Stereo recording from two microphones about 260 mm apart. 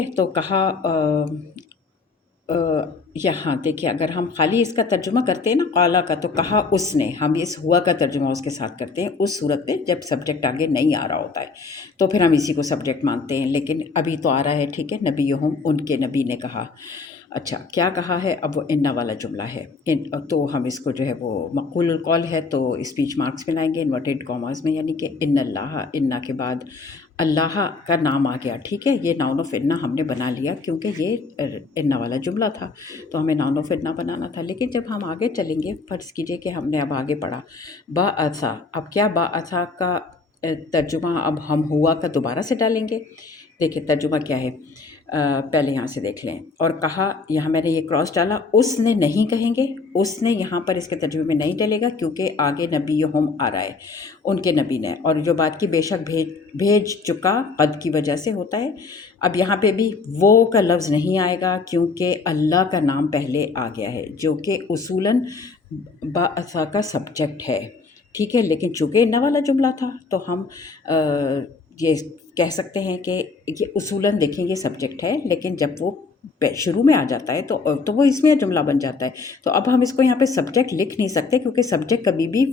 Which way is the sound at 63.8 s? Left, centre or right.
Centre.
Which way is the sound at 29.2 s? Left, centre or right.
Centre.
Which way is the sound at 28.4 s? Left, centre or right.
Centre.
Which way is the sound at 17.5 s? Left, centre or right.
Centre.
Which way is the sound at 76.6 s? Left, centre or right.
Centre.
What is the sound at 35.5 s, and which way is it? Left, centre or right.
A woman's voice, left.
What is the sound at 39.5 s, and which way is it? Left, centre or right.
A woman's voice, left.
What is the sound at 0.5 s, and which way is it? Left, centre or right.
Speech, centre.